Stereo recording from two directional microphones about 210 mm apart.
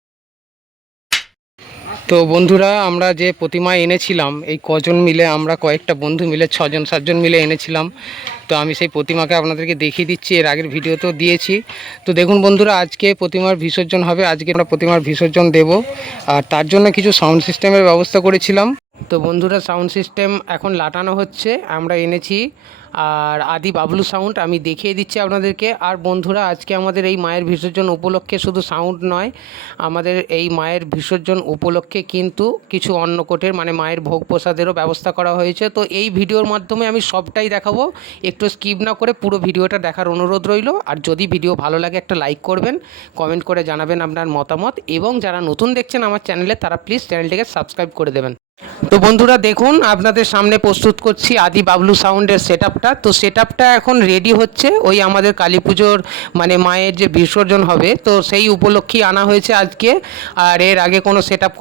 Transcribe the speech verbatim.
তো বন্ধুরা আমরা যে প্রতিমা এনেছিলাম এই কজন মিলে আমরা কয়েকটা বন্ধু মিলে ছজন সাতজন মিলে এনেছিলাম। তো আমি সেই প্রতিমাকে আপনাদেরকে দেখিয়ে দিচ্ছি, এর আগের ভিডিওতেও দিয়েছি। তো দেখুন বন্ধুরা, আজকে প্রতিমার বিসর্জন হবে, আজকে আমরা প্রতিমার বিসর্জন দেব, আর তার জন্য কিছু সাউন্ড সিস্টেমের ব্যবস্থা করেছিলাম। তো বন্ধুরা সাউন্ড সিস্টেম এখন লাটানো হচ্ছে, আমরা এনেছি আর আদি বাবলু সাউন্ড আমি দেখিয়ে দিচ্ছি আপনাদেরকে। আর বন্ধুরা আজকে আমাদের এই মায়ের বিসর্জন উপলক্ষে শুধু সাউন্ড নয়, আমাদের এই মায়ের বিসর্জন উপলক্ষে কিন্তু কিছু অন্নকূটের মানে মায়ের ভোগ প্রসাদেরও ব্যবস্থা করা হয়েছে। তো এই ভিডিওর মাধ্যমে আমি সবটাই দেখাবো, একটু স্কিপ না করে পুরো ভিডিওটা দেখার অনুরোধ রইল। আর যদি ভিডিও ভালো লাগে একটা লাইক করবেন, কমেন্ট করে জানাবেন আপনার মতামত, এবং যারা নতুন দেখছেন আমার চ্যানেলে তারা প্লিজ চ্যানেলটিকে সাবস্ক্রাইব করে দেবেন। তো বন্ধুরা দেখুন আপনাদের সামনে প্রস্তুত করছি আদি বাবলু সাউন্ডের সেটআপটা। তো সেটআপটা এখন রেডি হচ্ছে, ওই আমাদের কালী পুজোর মানে মায়ের যে বিসর্জন হবে তো সেই উপলক্ষেই আনা হয়েছে আজকে, আর এর আগে কোনো সেটআপ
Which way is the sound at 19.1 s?
40° right (ahead or behind).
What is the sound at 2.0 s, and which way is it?
Speech, centre (ahead or behind).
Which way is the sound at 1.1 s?
Centre (ahead or behind).